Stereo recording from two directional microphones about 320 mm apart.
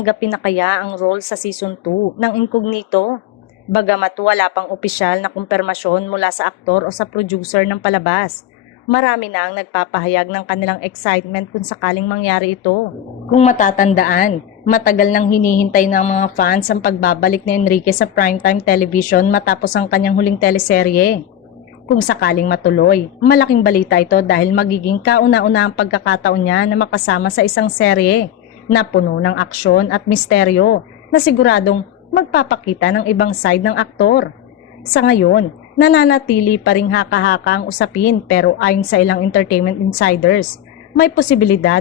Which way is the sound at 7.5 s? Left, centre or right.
Left.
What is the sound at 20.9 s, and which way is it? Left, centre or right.
A woman's voice, left.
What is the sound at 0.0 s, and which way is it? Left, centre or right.
A woman's voice, left.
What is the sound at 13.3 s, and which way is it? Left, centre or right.
Speech, left.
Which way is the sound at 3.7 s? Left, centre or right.
Left.